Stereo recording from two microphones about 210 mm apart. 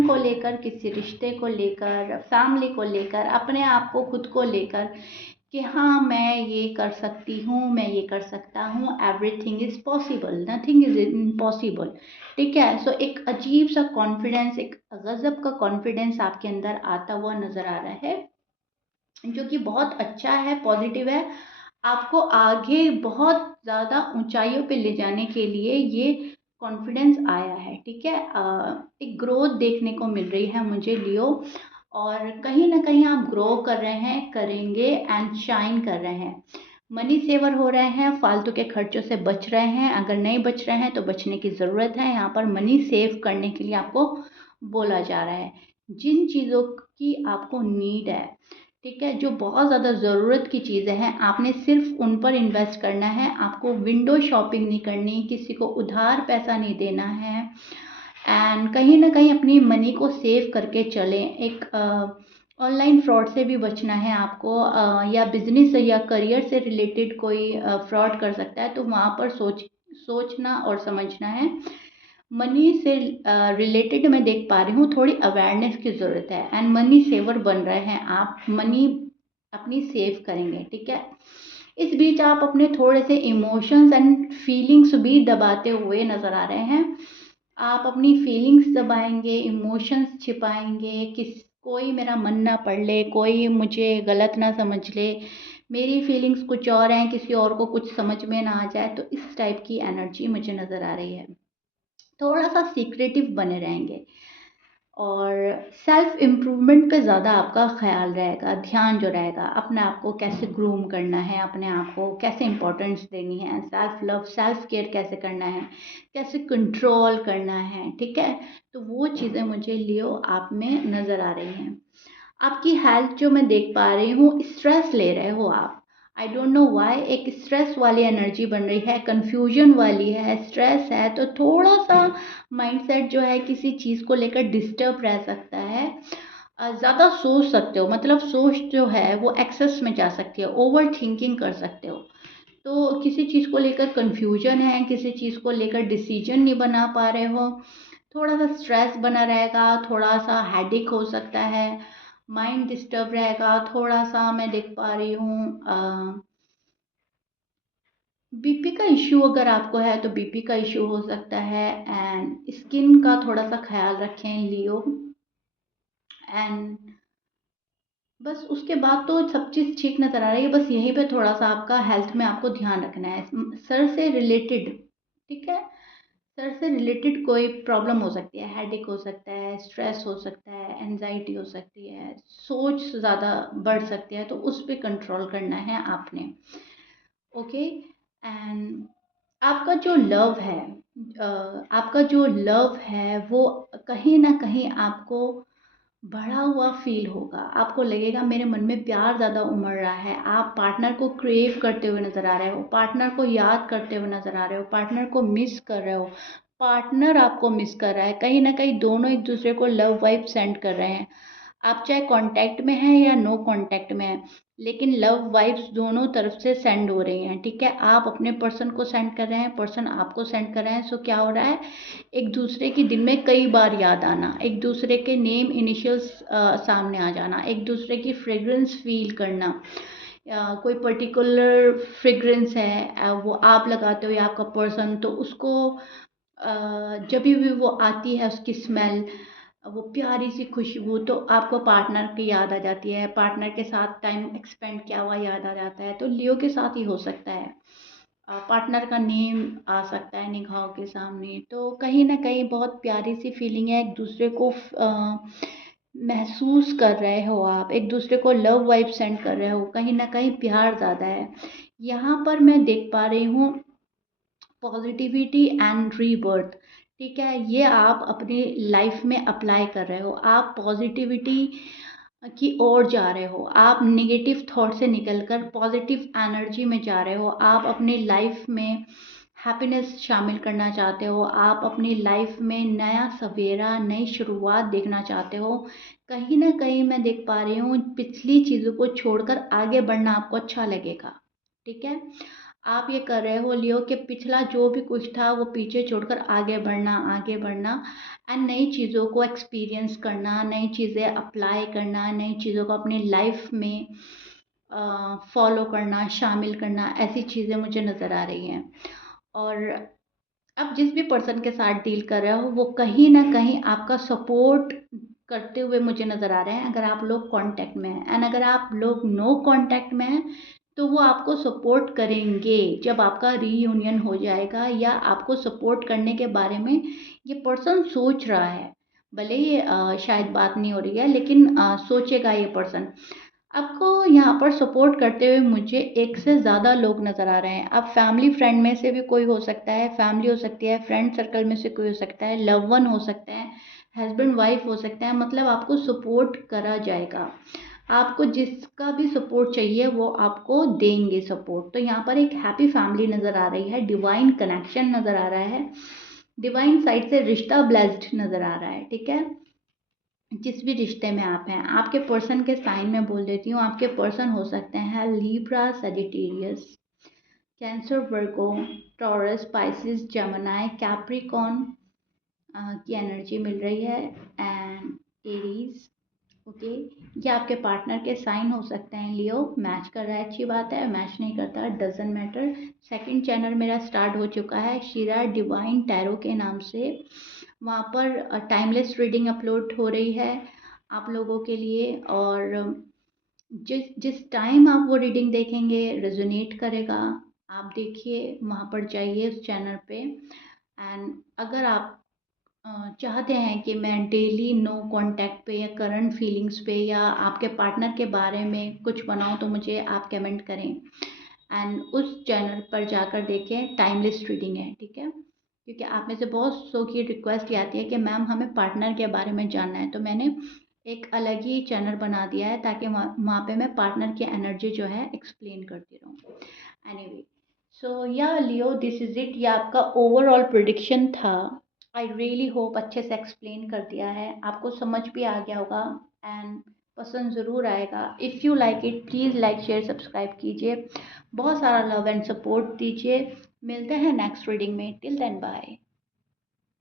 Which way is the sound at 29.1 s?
55° right (ahead or behind).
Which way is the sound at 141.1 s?
60° right (ahead or behind).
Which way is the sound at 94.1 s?
50° right (ahead or behind).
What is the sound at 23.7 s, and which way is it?
A woman's voice, 60° right (ahead or behind).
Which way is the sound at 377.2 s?
50° right (ahead or behind).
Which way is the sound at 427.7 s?
45° right (ahead or behind).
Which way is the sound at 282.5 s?
60° right (ahead or behind).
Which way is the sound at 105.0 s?
50° right (ahead or behind).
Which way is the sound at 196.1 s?
60° right (ahead or behind).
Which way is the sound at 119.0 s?
65° right (ahead or behind).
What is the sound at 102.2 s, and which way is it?
A woman's voice, 60° right (ahead or behind).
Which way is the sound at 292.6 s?
65° right (ahead or behind).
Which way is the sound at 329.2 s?
60° right (ahead or behind).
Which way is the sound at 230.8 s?
60° right (ahead or behind).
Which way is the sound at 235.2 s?
65° right (ahead or behind).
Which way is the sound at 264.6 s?
65° right (ahead or behind).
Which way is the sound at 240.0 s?
60° right (ahead or behind).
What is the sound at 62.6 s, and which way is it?
A woman's voice, 65° right (ahead or behind).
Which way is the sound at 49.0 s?
60° right (ahead or behind).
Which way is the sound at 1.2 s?
50° right (ahead or behind).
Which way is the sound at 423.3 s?
60° right (ahead or behind).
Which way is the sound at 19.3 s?
45° right (ahead or behind).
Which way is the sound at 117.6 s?
60° right (ahead or behind).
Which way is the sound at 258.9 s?
55° right (ahead or behind).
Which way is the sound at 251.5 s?
40° right (ahead or behind).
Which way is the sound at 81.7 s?
60° right (ahead or behind).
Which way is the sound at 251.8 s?
55° right (ahead or behind).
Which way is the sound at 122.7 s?
45° right (ahead or behind).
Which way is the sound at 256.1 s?
40° right (ahead or behind).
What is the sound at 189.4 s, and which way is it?
A woman's voice, 55° right (ahead or behind).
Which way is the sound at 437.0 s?
50° right (ahead or behind).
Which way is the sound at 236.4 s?
55° right (ahead or behind).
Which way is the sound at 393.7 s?
55° right (ahead or behind).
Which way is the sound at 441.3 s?
45° right (ahead or behind).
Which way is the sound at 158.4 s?
60° right (ahead or behind).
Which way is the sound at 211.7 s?
45° right (ahead or behind).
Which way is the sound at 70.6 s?
60° right (ahead or behind).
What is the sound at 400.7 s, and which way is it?
A woman's voice, 55° right (ahead or behind).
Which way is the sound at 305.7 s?
60° right (ahead or behind).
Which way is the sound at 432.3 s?
50° right (ahead or behind).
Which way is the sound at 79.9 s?
55° right (ahead or behind).